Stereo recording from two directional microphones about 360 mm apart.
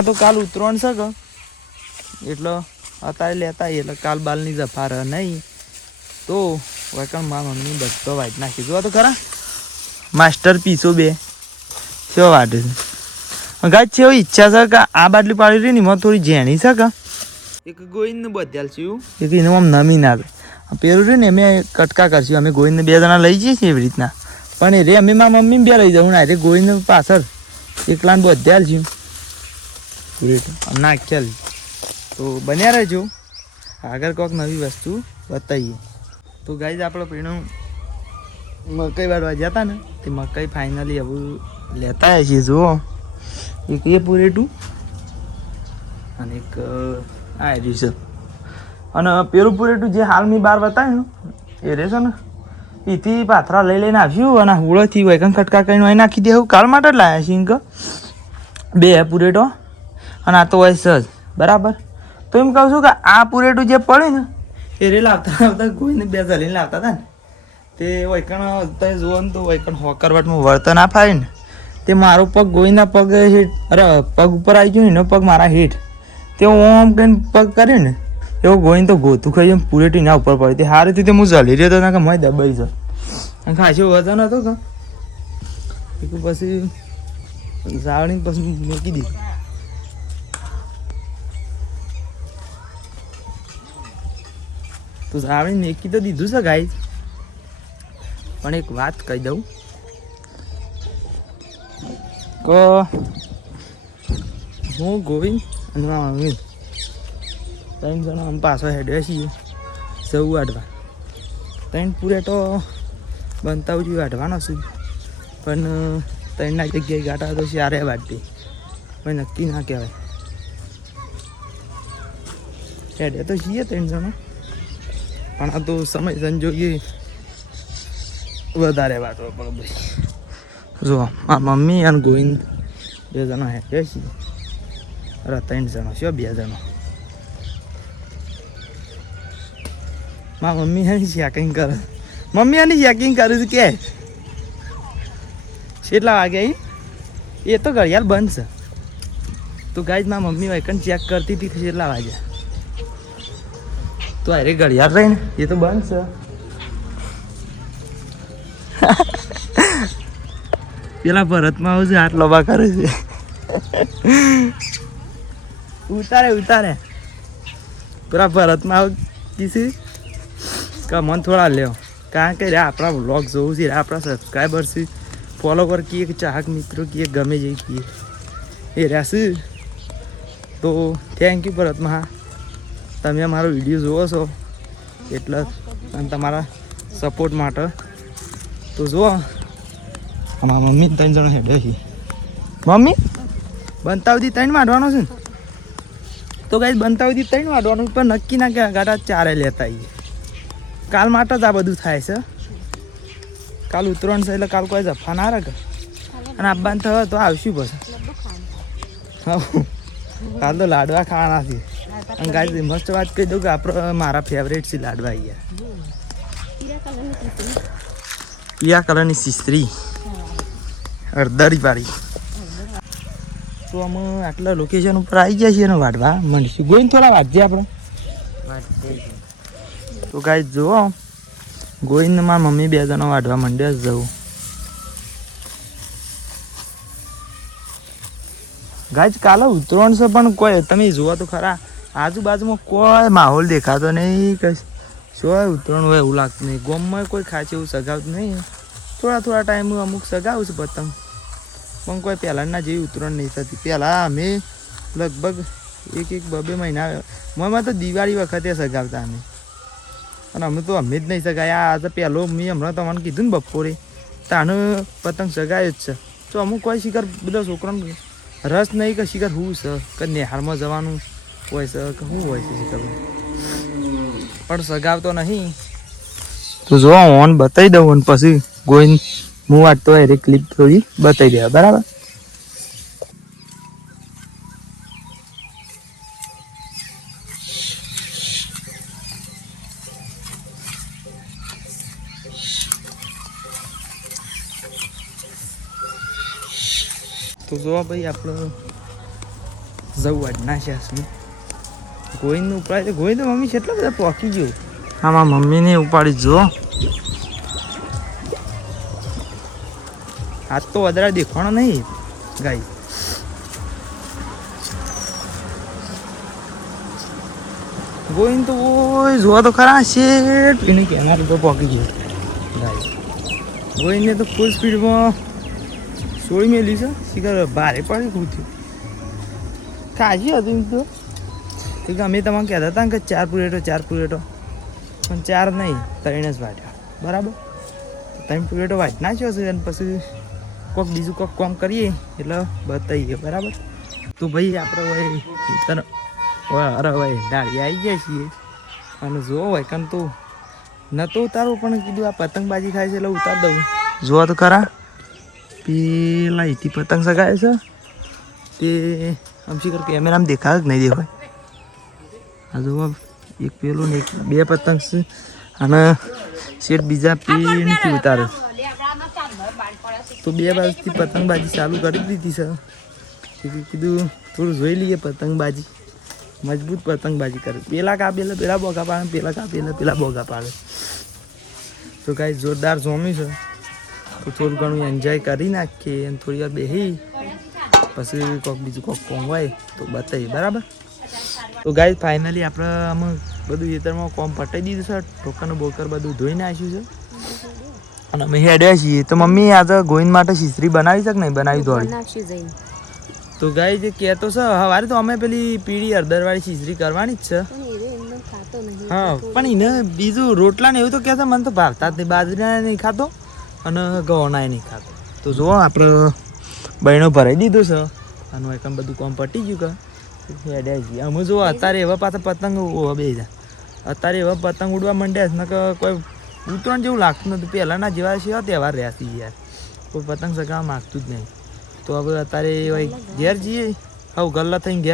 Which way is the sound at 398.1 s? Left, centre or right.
Left.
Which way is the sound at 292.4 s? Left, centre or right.
Centre.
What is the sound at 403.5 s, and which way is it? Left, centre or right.
Speech, centre.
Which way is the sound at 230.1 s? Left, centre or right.
Centre.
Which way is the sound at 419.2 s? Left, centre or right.
Centre.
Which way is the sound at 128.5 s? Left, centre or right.
Left.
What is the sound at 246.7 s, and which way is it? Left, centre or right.
Speech, centre.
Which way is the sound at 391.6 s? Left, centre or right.
Centre.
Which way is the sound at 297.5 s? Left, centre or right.
Centre.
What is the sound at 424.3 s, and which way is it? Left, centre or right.
Speech, left.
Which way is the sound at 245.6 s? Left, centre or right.
Left.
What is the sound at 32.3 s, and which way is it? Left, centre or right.
Speech, centre.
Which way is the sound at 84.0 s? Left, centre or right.
Centre.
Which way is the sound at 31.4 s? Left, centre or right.
Left.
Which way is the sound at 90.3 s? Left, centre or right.
Centre.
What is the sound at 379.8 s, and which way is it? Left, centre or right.
Speech, left.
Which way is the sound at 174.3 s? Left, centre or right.
Left.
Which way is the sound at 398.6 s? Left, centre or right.
Centre.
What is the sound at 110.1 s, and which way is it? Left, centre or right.
Speech, left.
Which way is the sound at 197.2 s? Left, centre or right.
Centre.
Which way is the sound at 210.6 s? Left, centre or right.
Left.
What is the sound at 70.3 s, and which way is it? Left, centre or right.
Speech, centre.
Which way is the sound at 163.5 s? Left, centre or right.
Centre.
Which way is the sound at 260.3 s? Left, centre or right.
Centre.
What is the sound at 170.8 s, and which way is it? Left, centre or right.
Speech, centre.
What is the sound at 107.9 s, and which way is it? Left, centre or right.
Speech, left.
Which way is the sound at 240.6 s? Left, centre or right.
Left.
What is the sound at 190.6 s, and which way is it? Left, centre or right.
Speech, centre.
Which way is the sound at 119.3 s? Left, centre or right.
Centre.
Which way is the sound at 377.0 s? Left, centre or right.
Centre.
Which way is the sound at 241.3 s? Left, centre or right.
Centre.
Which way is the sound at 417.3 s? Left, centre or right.
Left.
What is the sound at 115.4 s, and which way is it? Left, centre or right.
Speech, left.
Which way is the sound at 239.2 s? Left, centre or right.
Centre.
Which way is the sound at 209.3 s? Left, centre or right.
Centre.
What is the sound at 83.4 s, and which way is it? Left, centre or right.
Speech, left.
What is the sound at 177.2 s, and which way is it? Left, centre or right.
Speech, centre.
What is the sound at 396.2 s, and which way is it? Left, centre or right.
Speech, centre.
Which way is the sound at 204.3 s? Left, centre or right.
Left.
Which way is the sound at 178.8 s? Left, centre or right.
Left.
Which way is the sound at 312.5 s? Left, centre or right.
Centre.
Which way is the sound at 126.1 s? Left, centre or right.
Centre.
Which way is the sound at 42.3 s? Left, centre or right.
Centre.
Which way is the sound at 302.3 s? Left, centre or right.
Centre.